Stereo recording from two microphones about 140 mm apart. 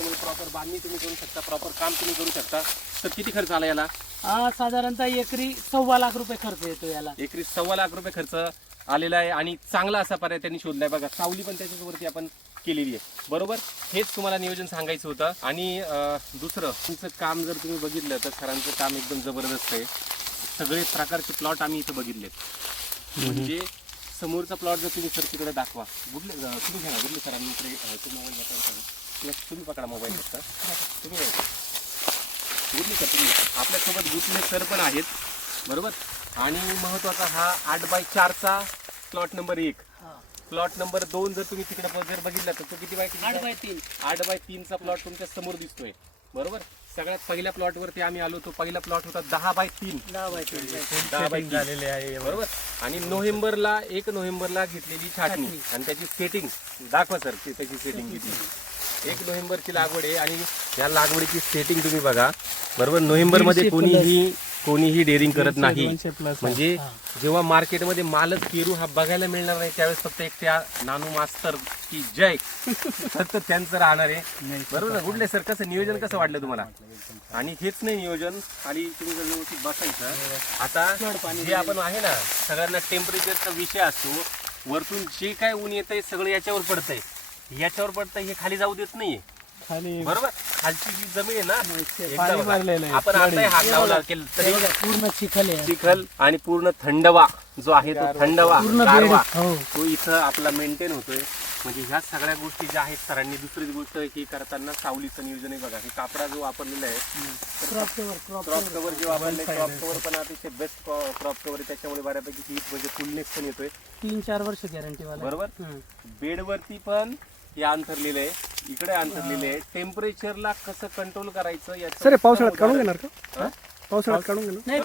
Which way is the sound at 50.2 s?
Centre (ahead or behind).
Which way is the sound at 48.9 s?
20° right (ahead or behind).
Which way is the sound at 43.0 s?
70° right (ahead or behind).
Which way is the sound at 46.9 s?
75° right (ahead or behind).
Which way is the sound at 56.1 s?
15° right (ahead or behind).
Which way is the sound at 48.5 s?
30° right (ahead or behind).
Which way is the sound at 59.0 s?
30° left (ahead or behind).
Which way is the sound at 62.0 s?
10° left (ahead or behind).